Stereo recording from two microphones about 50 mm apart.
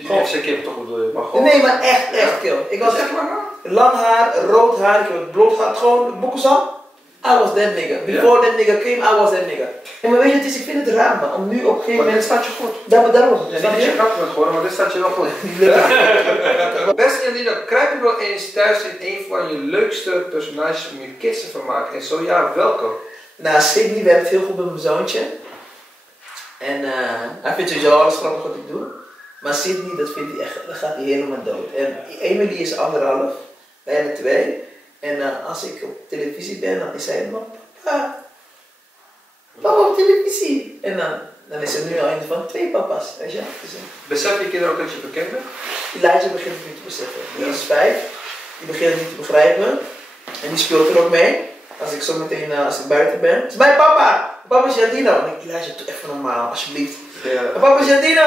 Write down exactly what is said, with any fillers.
Golfse kip toch bedoel je? Maar gewoon... Nee, maar echt, echt kill. Ik was echt lang haar? Lang haar, rood haar, ik heb het blond haar, gewoon boekensap. I was that nigga. Before yeah. that nigga came, I was that nigga. En maar weet je, het is, ik vind het raar man, om nu op een gegeven moment... staat je goed. Daar, daarom. Ja, niet dat je grappig bent geworden, maar dit staat je wel goed. Beste Janina, krijg je wel eens thuis in een van je leukste personages om je kids te vermaken? En zo ja, welke? Nou, Sydney werkt heel goed met mijn zoontje. En uh, hij vindt sowieso alles grappig wat ik doe. Maar Sydney, dat vindt hij echt, daar gaat hij helemaal dood. En Emily is anderhalf, bijna twee. En uh, als ik op televisie ben, dan is hij helemaal papa. Papa op televisie. En dan, dan is er nu al een van twee papa's, weet je. Dus, uh, Besef je kinderen ook dat je bekend bent? Elijah begint het nu te beseffen. Die ja. is vijf, die begint het niet te begrijpen. En die speelt er ook mee. Als ik zo meteen, uh, als ik buiten ben. Het is mijn papa! Papa is Jandino. En ik, Elijah, doe even normaal, alsjeblieft. Ja. Papa is Jandino!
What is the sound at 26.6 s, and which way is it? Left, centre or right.
A man's voice, centre.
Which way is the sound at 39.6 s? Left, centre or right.
Centre.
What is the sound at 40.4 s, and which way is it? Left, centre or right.
Speech, centre.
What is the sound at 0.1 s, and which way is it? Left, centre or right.
A woman's voice, centre.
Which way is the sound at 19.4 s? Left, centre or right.
Centre.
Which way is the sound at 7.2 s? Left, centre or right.
Centre.